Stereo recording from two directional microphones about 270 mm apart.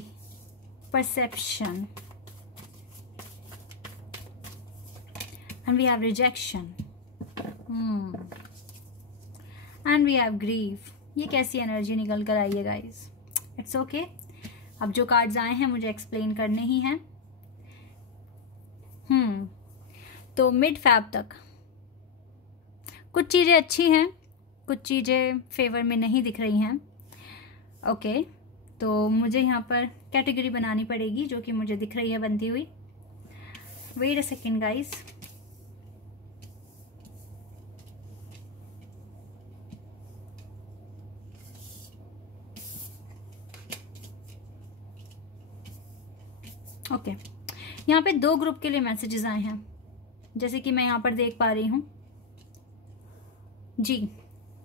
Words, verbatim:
perception, and we have rejection, hmm. and we have grief. ये कैसी energy निकल कर आई है गाइज? इट्स ओके, अब जो कार्ड्स आए हैं मुझे एक्सप्लेन करने ही हैं. हम्म तो मिड फैब तक कुछ चीज़ें अच्छी हैं, कुछ चीज़ें फेवर में नहीं दिख रही हैं. ओके okay, तो मुझे यहाँ पर कैटेगरी बनानी पड़ेगी जो कि मुझे दिख रही है बनती हुई. Wait a second guys. Okay okay. यहाँ पे दो ग्रुप के लिए मैसेजेस आए हैं जैसे कि मैं यहाँ पर देख पा रही हूँ जी.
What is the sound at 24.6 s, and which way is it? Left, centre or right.
A woman's voice, left.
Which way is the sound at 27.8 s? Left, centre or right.
Left.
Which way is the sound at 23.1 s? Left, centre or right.
Left.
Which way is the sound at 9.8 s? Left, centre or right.
Left.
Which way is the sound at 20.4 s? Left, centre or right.
Left.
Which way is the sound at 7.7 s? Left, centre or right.
Left.